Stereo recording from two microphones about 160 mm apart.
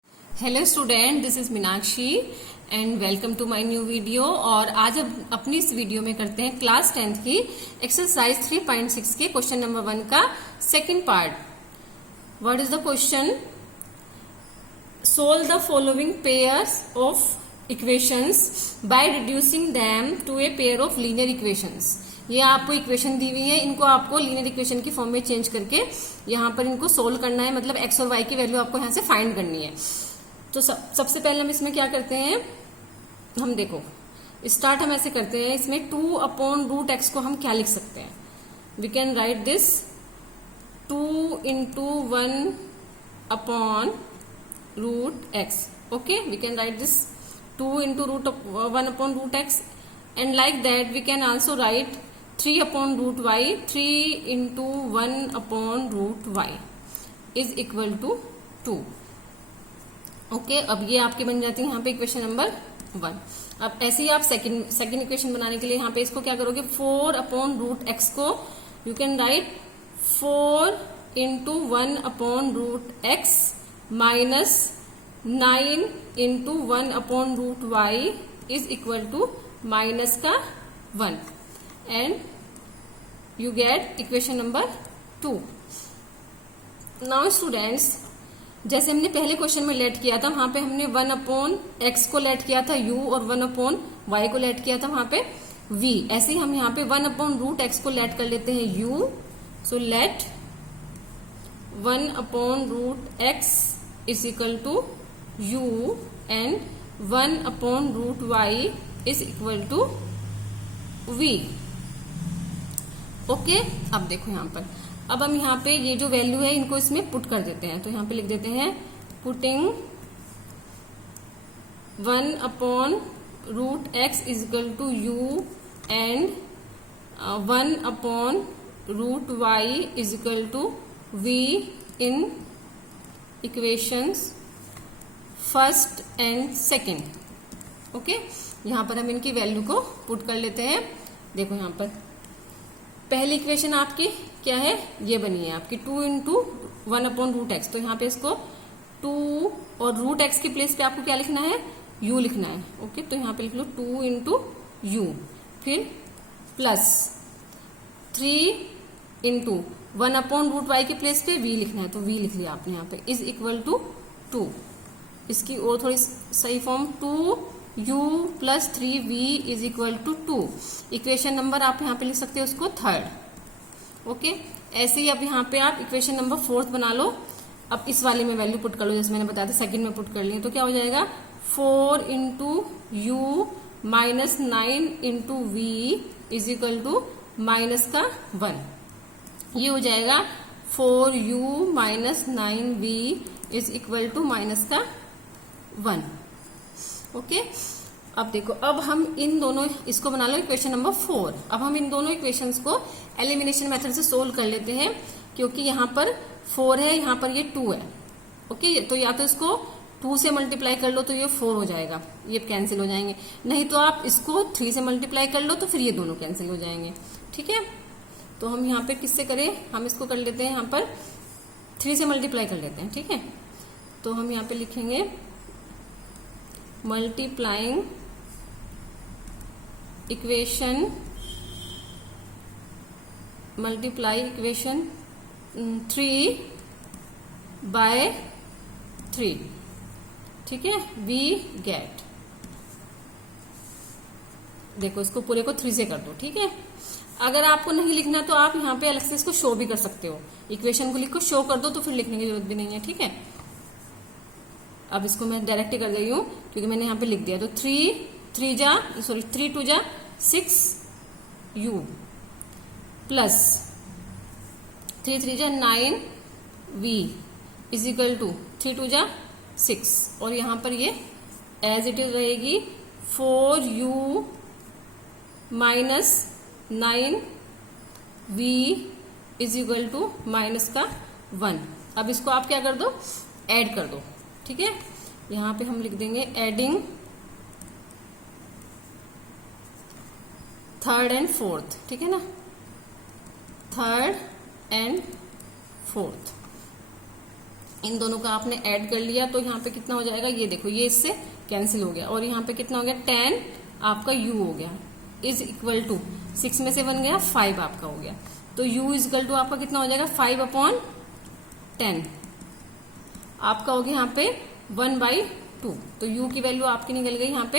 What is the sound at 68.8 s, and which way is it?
A woman's voice, 30° right (ahead or behind).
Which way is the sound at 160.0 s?
25° right (ahead or behind).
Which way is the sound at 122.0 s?
30° right (ahead or behind).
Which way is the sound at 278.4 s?
35° right (ahead or behind).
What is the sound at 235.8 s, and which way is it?
Speech, 30° right (ahead or behind).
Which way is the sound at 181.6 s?
30° right (ahead or behind).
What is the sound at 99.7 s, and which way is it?
A woman's voice, 40° right (ahead or behind).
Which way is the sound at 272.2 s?
35° right (ahead or behind).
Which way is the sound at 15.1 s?
45° right (ahead or behind).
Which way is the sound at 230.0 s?
30° right (ahead or behind).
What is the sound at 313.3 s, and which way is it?
A woman's voice, 25° right (ahead or behind).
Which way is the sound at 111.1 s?
30° right (ahead or behind).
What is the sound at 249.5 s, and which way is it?
A woman's voice, 30° right (ahead or behind).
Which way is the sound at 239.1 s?
30° right (ahead or behind).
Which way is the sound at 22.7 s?
25° right (ahead or behind).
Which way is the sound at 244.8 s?
35° right (ahead or behind).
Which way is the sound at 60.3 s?
30° right (ahead or behind).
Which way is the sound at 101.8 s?
35° right (ahead or behind).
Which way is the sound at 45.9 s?
30° right (ahead or behind).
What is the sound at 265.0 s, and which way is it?
A woman's voice, 30° right (ahead or behind).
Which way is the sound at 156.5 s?
25° right (ahead or behind).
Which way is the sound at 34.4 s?
30° right (ahead or behind).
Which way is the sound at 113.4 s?
25° right (ahead or behind).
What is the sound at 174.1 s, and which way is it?
A woman's voice, 30° right (ahead or behind).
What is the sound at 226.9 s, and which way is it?
A woman's voice, 30° right (ahead or behind).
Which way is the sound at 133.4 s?
30° right (ahead or behind).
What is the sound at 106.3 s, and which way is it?
A woman's voice, 30° right (ahead or behind).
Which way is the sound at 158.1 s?
30° right (ahead or behind).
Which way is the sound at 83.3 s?
30° right (ahead or behind).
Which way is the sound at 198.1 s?
20° right (ahead or behind).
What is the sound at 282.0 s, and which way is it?
A woman's voice, 30° right (ahead or behind).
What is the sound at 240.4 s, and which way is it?
A woman's voice, 30° right (ahead or behind).